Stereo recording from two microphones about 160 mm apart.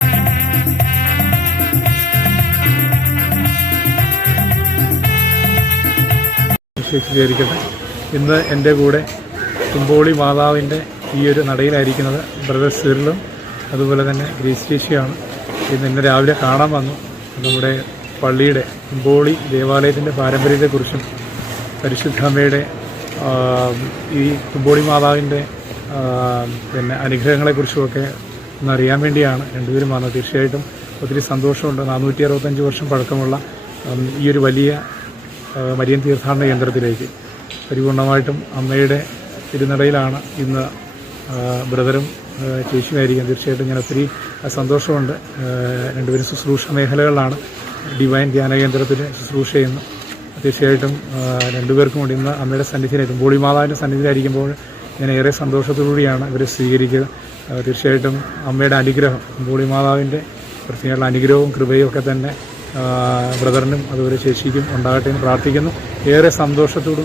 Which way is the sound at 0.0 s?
55° left (ahead or behind).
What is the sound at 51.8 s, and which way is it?
Speech, 10° left (ahead or behind).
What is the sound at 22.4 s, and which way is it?
Speech, 10° left (ahead or behind).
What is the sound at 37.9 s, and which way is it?
Speech, 10° left (ahead or behind).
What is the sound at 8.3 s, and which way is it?
Speech, 15° left (ahead or behind).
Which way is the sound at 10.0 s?
15° left (ahead or behind).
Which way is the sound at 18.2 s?
15° left (ahead or behind).